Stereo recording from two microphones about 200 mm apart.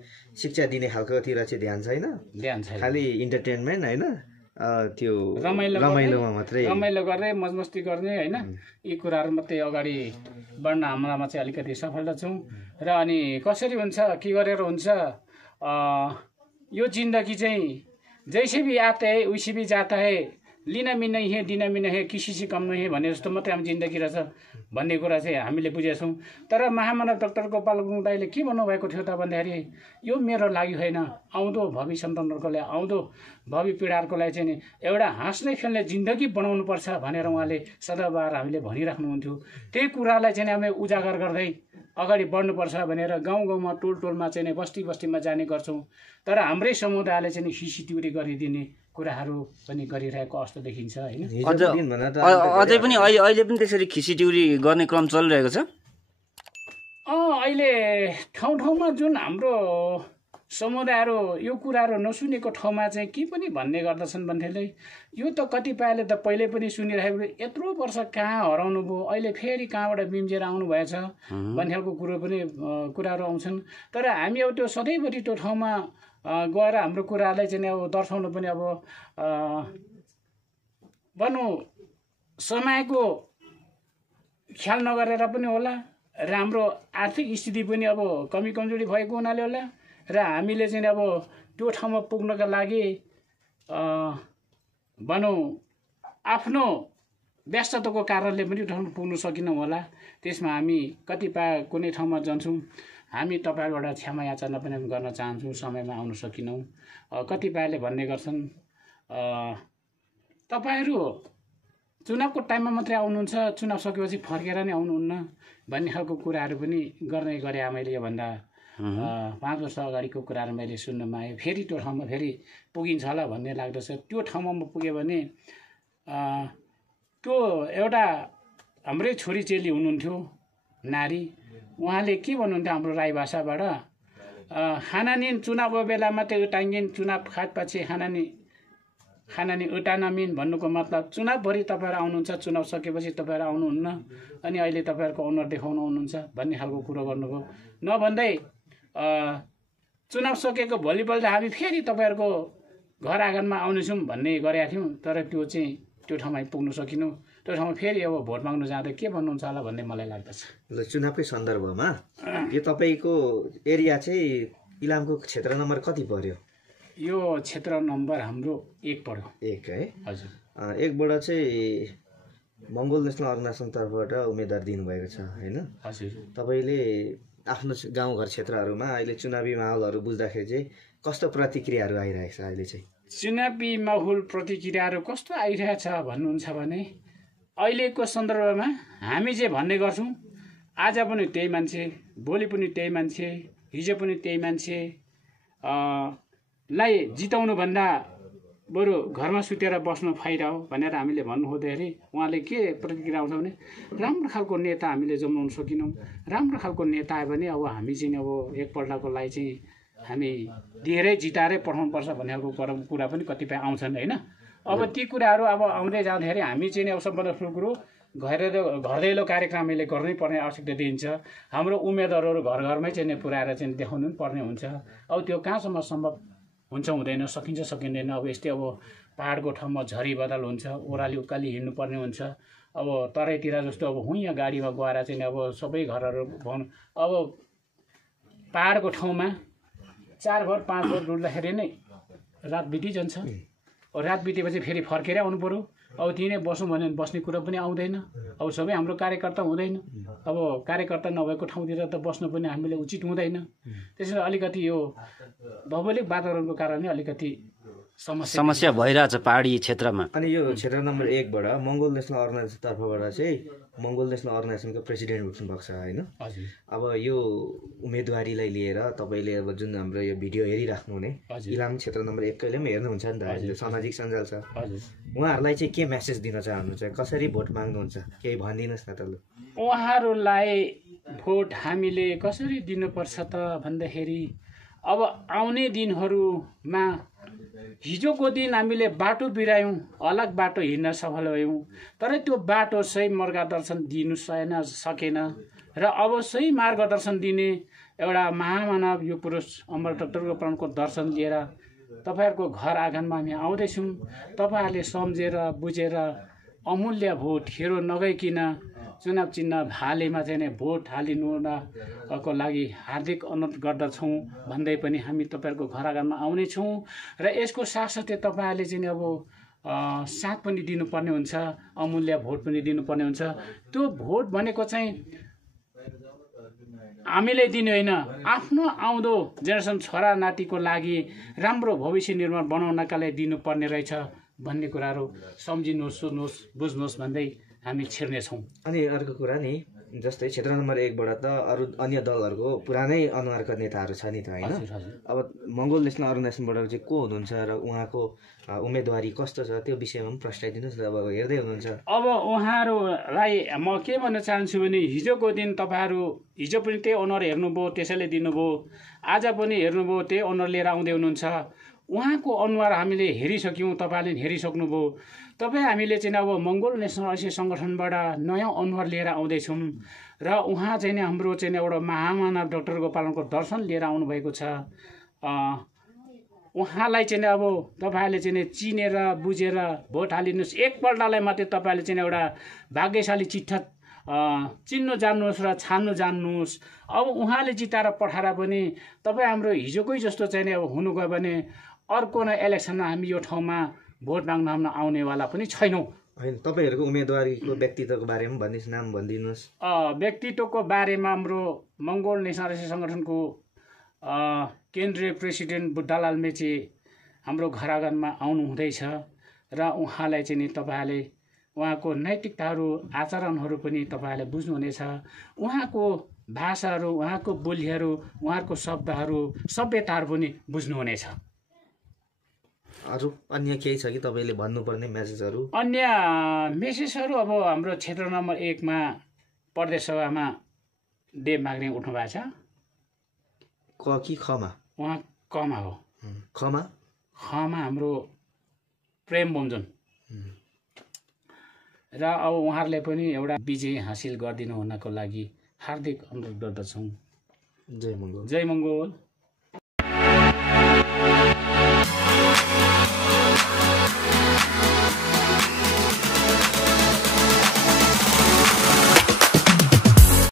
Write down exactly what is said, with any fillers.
शिक्षा दिने खालकोतिर चाहिँ ध्यान छैन, ध्यान छैन, खालि इन्टरटेनमेन्ट हैन, त्यो रमाइलो रमाइलोमा मात्रै रमाइलो गर्ने मजमस्ती गर्ने हैन, यी कुराहरु मात्रै अगाडि बढ्न हाम्रामा चाहिँ अलिकति सफलता छौं। र अनि कसरी हुन्छ के गरेर हुन्छ यो जिन्दगी चाहिँ जैसे भी आते है उसी भी जाता है, लिन भी नहीं है दिन भी नहीं है, किसी से कम नहीं है भने जस्तो मात्रै हामी जिन्दगी रहेछ भन्ने कुरा चाहिँ हामीले बुझेछौँ। तर महामानव डाक्टर गोपाल गुरुङ दाइले के भन्नुभएको थियो त भन्दाखेरि यो मेरो लागि होइन, आउँदो भवि सन्तानहरूको लागि, आउँदो भवि पिँढीहरूको लागि चाहिँ एउटा हाँस्ने खेल्ने जिन्दगी बनाउनु पर्छ भनेर उहाँले सदाबार हामीले भनिराख्नुहुन्थ्यो। त्यही कुरालाई चाहिँ हामी उजागर गर्दै अगाडि बढ्नुपर्छ भनेर गाउँ गाउँमा टोल टोलमा चाहिँ बस्ती बस्तीमा जाने गर्छौँ। तर हाम्रै समुदायले चाहिँ सिसिटिभी गरिदिने कुराहरू पनि गरिरहेको अवस्था देखिन्छ हैन। अझै पनि अहिले पनि त्यसरी खिसिटिउरी गर्ने क्रम चलिरहेको छ। अँ अहिले ठाउँ ठाउँमा जुन हाम्रो समुदायहरू यो कुराहरू नसुनेको ठाउँमा चाहिँ के पनि भन्ने गर्दछन् भन्दाखेरि यो त कतिपयले त पहिले पनि सुनिरहेको, यत्रो वर्ष कहाँ हराउनु भयो, अहिले फेरि कहाँबाट बिम्जेर आउनु भएछ भन्ने खालको कुरो पनि कुराहरू आउँछन्। तर हामी अब त्यो सधैँभरि त्यो ठाउँमा गएर हाम्रो कुरालाई चाहिँ अब दर्शाउनु पनि अब भनौँ समयको ख्याल नगरेर पनि होला, र हाम्रो आर्थिक स्थिति पनि अब कमी कमजोरी भएको हुनाले होला, र हामीले चाहिँ अब त्यो ठाउँमा पुग्नका लागि भनौँ आफ्नो व्यस्तताको कारणले पनि ठाउँमा पुग्न सकिनौँ होला। त्यसमा हामी कतिपय कुनै ठाउँमा जान्छौँ, हामी तपाईँहरूबाट क्षमा याचना पनि गर्न चाहन्छौँ, समयमा आउन सकिनौँ। कतिपयले भन्ने गर्छन् तपाईँहरू चुनावको टाइममा मात्रै आउनुहुन्छ, चुनाव सकेपछि फर्केर नै आउनुहुन्न भन्ने खालको कुराहरू पनि गर्ने गरे। मैले योभन्दा पाँच वर्ष अगाडिको कुराहरू मैले सुन्नमा आयो। फेरि त्यो ठाउँमा फेरि पुगिन्छ होला भन्ने लाग्दछ। त्यो ठाउँमा म पुगेँ भने त्यो एउटा हाम्रै छोरी चेली हुनुहुन्थ्यो नारी, उहाँले के भन्नुहुन्थ्यो हाम्रो राई भाषाबाट, खाना निन चुनावको बेलामा त्यो टाङ्गिन चुनाव खाएपछि खाना नि खाना नि उटाना मिन भन्नुको मतलब चुनावभरि तपाईँहरू आउनुहुन्छ, चुनाव सकेपछि तपाईँहरू आउनुहुन्न, अनि अहिले तपाईँहरूको अनुहार देखाउन आउनुहुन्छ भन्ने खालको कुरो गर्नुभयो। नभन्दै चुनाव सकेको भोलिपल्ट हामी फेरि तपाईँहरूको घर आँगनमा आउनेछौँ भन्ने गरेका थियौँ। तर त्यो चाहिँ त्यो ठाउँमा पुग्न सकिनौँ। त्यो ठाउँमा फेरि अब भोट माग्नु जाँदा के भन्नुहुन्छ होला भन्ने मलाई लाग्दछ। ल चुनावकै सन्दर्भमा यो तपाईँको एरिया चाहिँ इलामको क्षेत्र नम्बर कति पर्यो? यो क्षेत्र नम्बर हाम्रो एक पर्यो। एक है? हजुर। एकबाट चाहिँ मङ्गोल नेसनल अर्गनाइजेसन तर्फबाट उम्मेदवार दिनुभएको छ होइन? हजुर। तपाईँले आफ्नो गाउँघर क्षेत्रहरूमा अहिले चुनावी माहौलहरू बुझ्दाखेरि चाहिँ कस्तो प्रतिक्रियाहरू आइरहेको छ अहिले चाहिँ? चुनावी माहौल प्रतिक्रियाहरू कस्तो आइरहेछ भन्नुहुन्छ भने अहिलेको सन्दर्भमा हामी चाहिँ भन्ने गर्छौँ, आज पनि त्यही मान्छे, भोलि पनि त्यही मान्छे, हिजो पनि त्यही मान्छे लाई जिताउनुभन्दा बरु घरमा सुतेर बस्नु फाइदा हो भनेर हामीले भन्नु खोज्दाखेरि उहाँले के प्रतिक्रिया आउँछ भने राम्रो खालको नेता हामीले जमाउन सकिनौँ। राम्रो खालको नेता आयो भने अब हामी चाहिँ अब एकपल्टको लागि चाहिँ हामी धेरै जिताएरै पठाउनुपर्छ भन्ने खालको कुरा पनि कतिपय आउँछन् होइन। अब ती कुराहरू अब आउँदै जाँदाखेरि हामी चाहिँ अब सबभन्दा ठुलो कुरो घर घर दैलो कार्यक्रम हामीले गर्नै पर्ने आवश्यकता दिन्छ। हाम्रो उम्मेदवारहरू घर घरमै चाहिँ पुऱ्याएर चाहिँ देखाउनु पनि पर्ने हुन्छ। अब त्यो कहाँसम्म सम्भव हुन्छ हुँदैन, सकिन्छ सकिँदैन। अब यस्तै अब पहाडको ठाउँमा झरी बदल हुन्छ, ओह्राली उकाली हिँड्नुपर्ने हुन्छ। अब तराईतिर जस्तो अब हुँ यहाँ गाडीमा गएर चाहिँ अब सबै घरहरू भन अब पहाडको ठाउँमा चार घर पाँच घर डुल्दाखेरि नै रात बितिजान्छ। रात बितेपछि फेरि फर्केर आउनु पर्यो। अब त्यही नै बसौँ भने बस्ने कुरा पनि आउँदैन। अब सबै हाम्रो कार्यकर्ता हुँदैन। अब कार्यकर्ता नभएको ठाउँतिर त बस्नु पनि हामीले उचित हुँदैन। त्यसैले अलिकति यो भौगोलिक वातावरणको कारणले अलिकति समस्या समस्या भइरहेछ पहाडी क्षेत्रमा। अनि यो क्षेत्र नम्बर एकबाट मङ्गोल नेसनल अर्गनाइजेसन तर्फबाट चाहिँ मङ्गोल नेसनल अर्गनाइजेसनको प्रेसिडेन्ट उठ्नु भएको छ होइन? हजुर। अब यो उम्मेदवारीलाई लिएर तपाईँले अब जुन हाम्रो यो भिडियो हेरिराख्नु हुने इलाम क्षेत्र नम्बर एकैले पनि हेर्नुहुन्छ नि त, अहिले सामाजिक सञ्जाल छ। हजुर। उहाँहरूलाई चाहिँ के मेसेज दिन चाहनुहुन्छ? कसरी भोट माग्नुहुन्छ? केही भनिदिनुहोस् न त। लु, उहाँहरूलाई भोट हामीले कसरी दिनुपर्छ त भन्दाखेरि अब आउने दिनहरूमा हिजोको दिन हामीले बाटो बिरायौँ, अलग बाटो हिँड्न सफल भयौँ, तर त्यो बाटो सही मार्गदर्शन दिनु सकेन र अब सही मार्गदर्शन दिने एउटा महामानव यो पुरुष अमर डाक्टर गोपालको दर्शन लिएर तपाईँहरूको घर आँगनमा हामी आउँदैछौँ। तपाईँहरूले सम्झेर बुझेर अमूल्य भोट खेरो नगइकन चुनाव चिन्ह भालेमा चाहिँ नै भोट हालिनुको लागि हार्दिक अनुरोध गर्दछौँ भन्दै पनि हामी तपाईँहरूको घर आँगनमा आउनेछौँ र यसको साथसाथै तपाईँहरूले चाहिँ अब साथ पनि दिनुपर्ने हुन्छ, अमूल्य भोट पनि दिनुपर्ने हुन्छ। त्यो भोट भनेको चाहिँ हामीले दिने होइन, आफ्नो आउँदो जेनेरेसन छोरा नातिको लागि राम्रो भविष्य निर्माण बनाउनका लागि दिनुपर्ने रहेछ भन्ने कुराहरू सम्झिनुहोस्, सुन्नुहोस्, बुझ्नुहोस् भन्दै हामी छिर्नेछौँ। अनि अर्को कुरा नि, जस्तै क्षेत्र नम्बर एकबाट त अरू अन्य दलहरूको पुरानै अनुहारका नेताहरू छ नि त होइन? अब मङ्गोल नेसनल अर्गनाइजेसनबाट चाहिँ को हुनुहुन्छ र उहाँको उम्मेदवारी कस्तो छ त्यो विषयमा पनि प्रस्ताइदिनुहोस् न। अब हेर्दै हुनुहुन्छ। अब उहाँहरूलाई म के भन्न चाहन्छु भने हिजोको दिन तपाईँहरू हिजो पनि त्यही अनुहार हेर्नुभयो, त्यसैले दिनुभयो, आज पनि हेर्नुभयो, त्यही अनुहार लिएर आउँदै हुनुहुन्छ। उहाँको अनुहार हामीले हेरिसक्यौँ, तपाईँहरूले हेरिसक्नुभयो। तपाईँ हामीले चाहिँ अब मङ्गोल नेसनल अर्गनाइजेसन सङ्गठनबाट नयाँ अनुहार लिएर आउँदैछौँ र उहाँ चाहिँ हाम्रो चाहिँ एउटा महामानव डाक्टर गोपालनको दर्शन लिएर आउनुभएको छ। उहाँलाई चाहिँ अब तपाईँहरूले चाहिँ चिनेर बुझेर भोट हालिदिनुहोस्। एकपल्टलाई मात्रै तपाईँहरूले चाहिँ एउटा भाग्यशाली चिट्ठा चिन्नु जान्नुहोस् र छान्नु जान्नुहोस्। अब उहाँले जिताएर पठाएर पनि तपाईँ हाम्रो हिजोकै जस्तो चाहिँ अब हुनु गयो भने अर्को न इलेक्सनमा हामी यो ठाउँमा भोट माग्न हाम्रो आउनेवाला पनि छैनौँ। होइन, तपाईँहरूको उम्मेदवारीको व्यक्तित्वको बारेमा भन्नुहोस्, नाम भनिदिनुहोस्। व्यक्तित्वको बारेमा हाम्रो मङ्गोल नेसनल अर्गनाइजेसन सङ्गठनको केन्द्रीय प्रेसिडेन्ट बुद्धलाल मेची हाम्रो घर आँगनमा आउनुहुँदैछ र उहाँलाई चाहिँ नि तपाईँहरूले उहाँको नैतिकताहरू आचरणहरू पनि तपाईँहरूले बुझ्नुहुनेछ। उहाँको भाषाहरू, उहाँको बोलीहरू, उहाँको शब्दहरू, सभ्यताहरू पनि बुझ्नुहुनेछ। अरू अन्य केही छ कि तपाईँले भन्नुपर्ने मेसेजहरू? अन्य मेसेजहरू अब हाम्रो क्षेत्र नम्बर एकमा प्रदेश सभामा देव माग्ने उठ्नु भएको छ। क कि खमा? उहाँ कमा हो। खमा? खमा हाम्रो प्रेम बोम्जन र अब उहाँहरूले पनि एउटा विजय हासिल गरिदिनु हुनको लागि हार्दिक अनुरोध गर्दछौँ। जय मङ्गोल। जय मङ्गोल।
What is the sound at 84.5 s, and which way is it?
Speech, centre (ahead or behind).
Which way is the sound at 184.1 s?
Centre (ahead or behind).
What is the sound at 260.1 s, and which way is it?
Speech, 65° left (ahead or behind).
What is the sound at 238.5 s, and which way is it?
Speech, centre (ahead or behind).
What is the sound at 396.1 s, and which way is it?
Speech, 60° left (ahead or behind).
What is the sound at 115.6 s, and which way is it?
Speech, 5° right (ahead or behind).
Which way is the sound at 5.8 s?
55° left (ahead or behind).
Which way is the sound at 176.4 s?
60° left (ahead or behind).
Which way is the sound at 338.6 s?
65° left (ahead or behind).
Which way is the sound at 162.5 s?
60° left (ahead or behind).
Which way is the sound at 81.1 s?
Centre (ahead or behind).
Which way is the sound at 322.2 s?
5° right (ahead or behind).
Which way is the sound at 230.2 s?
Centre (ahead or behind).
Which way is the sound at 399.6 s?
Centre (ahead or behind).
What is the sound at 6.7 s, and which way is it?
Speech, 5° right (ahead or behind).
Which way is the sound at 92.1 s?
Centre (ahead or behind).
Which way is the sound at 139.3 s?
Centre (ahead or behind).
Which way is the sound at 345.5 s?
60° left (ahead or behind).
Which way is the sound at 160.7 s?
60° left (ahead or behind).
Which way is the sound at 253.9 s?
Centre (ahead or behind).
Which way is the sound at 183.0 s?
Centre (ahead or behind).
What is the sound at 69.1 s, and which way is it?
Speech, centre (ahead or behind).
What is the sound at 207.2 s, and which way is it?
A man's voice, centre (ahead or behind).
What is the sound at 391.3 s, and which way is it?
Speech, centre (ahead or behind).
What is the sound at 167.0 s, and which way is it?
Speech, 5° left (ahead or behind).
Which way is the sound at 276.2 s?
65° left (ahead or behind).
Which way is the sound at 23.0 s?
Centre (ahead or behind).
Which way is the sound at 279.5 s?
Centre (ahead or behind).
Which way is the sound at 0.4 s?
60° left (ahead or behind).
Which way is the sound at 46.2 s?
Centre (ahead or behind).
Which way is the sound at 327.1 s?
5° left (ahead or behind).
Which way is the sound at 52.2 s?
Centre (ahead or behind).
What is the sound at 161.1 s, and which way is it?
Speech, 60° left (ahead or behind).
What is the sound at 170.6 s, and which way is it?
Speech, 65° left (ahead or behind).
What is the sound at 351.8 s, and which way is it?
A man's voice, 5° left (ahead or behind).